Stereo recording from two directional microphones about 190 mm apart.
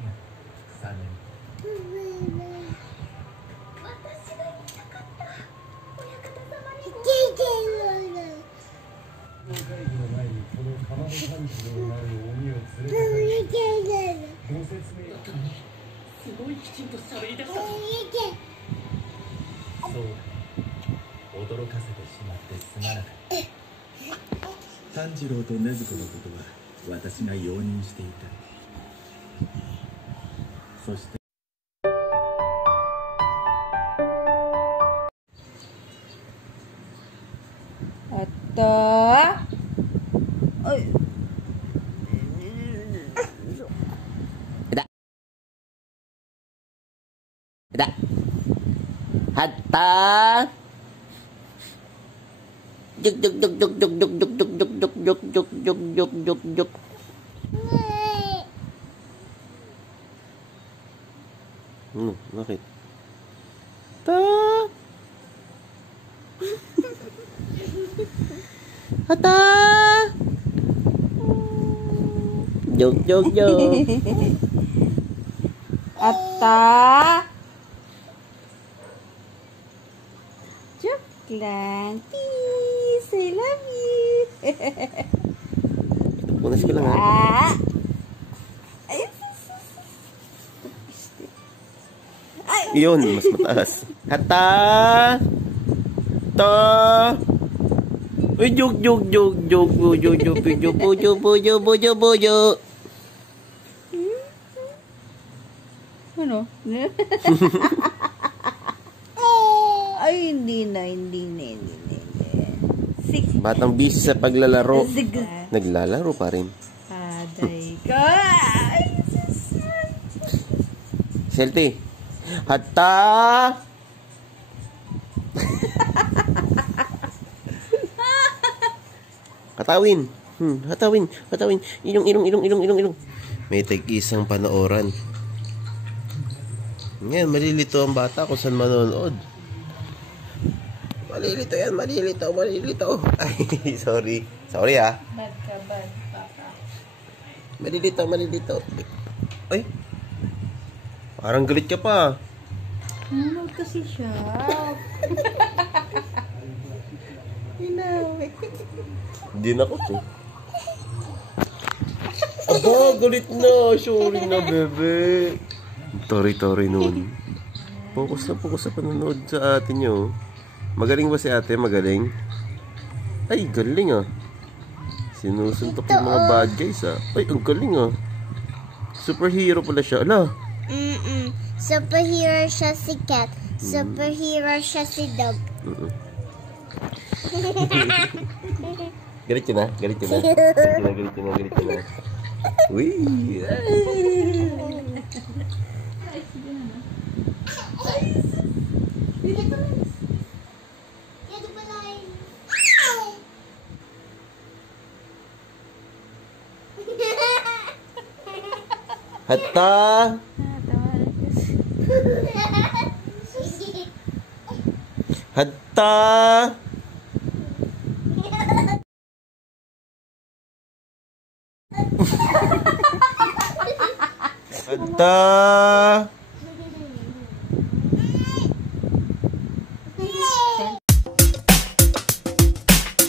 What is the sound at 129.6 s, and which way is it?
A man's voice, 15° right (ahead or behind).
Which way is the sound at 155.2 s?
40° right (ahead or behind).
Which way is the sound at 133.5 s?
30° left (ahead or behind).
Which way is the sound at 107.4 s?
Centre (ahead or behind).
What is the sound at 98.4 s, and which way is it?
Speech, 10° right (ahead or behind).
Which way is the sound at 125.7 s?
50° left (ahead or behind).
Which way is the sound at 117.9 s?
45° left (ahead or behind).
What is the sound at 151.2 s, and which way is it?
Speech, 10° right (ahead or behind).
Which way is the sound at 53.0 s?
20° right (ahead or behind).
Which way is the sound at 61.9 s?
10° right (ahead or behind).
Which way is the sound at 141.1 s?
5° right (ahead or behind).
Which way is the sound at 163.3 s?
40° left (ahead or behind).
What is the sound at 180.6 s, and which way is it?
A child's voice, 50° right (ahead or behind).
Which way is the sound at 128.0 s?
55° left (ahead or behind).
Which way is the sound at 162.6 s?
65° left (ahead or behind).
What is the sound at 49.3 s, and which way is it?
Speech, 20° right (ahead or behind).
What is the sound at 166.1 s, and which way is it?
Speech, centre (ahead or behind).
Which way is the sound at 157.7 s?
55° right (ahead or behind).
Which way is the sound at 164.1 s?
35° right (ahead or behind).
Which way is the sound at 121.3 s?
20° right (ahead or behind).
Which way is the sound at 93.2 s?
10° right (ahead or behind).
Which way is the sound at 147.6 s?
15° right (ahead or behind).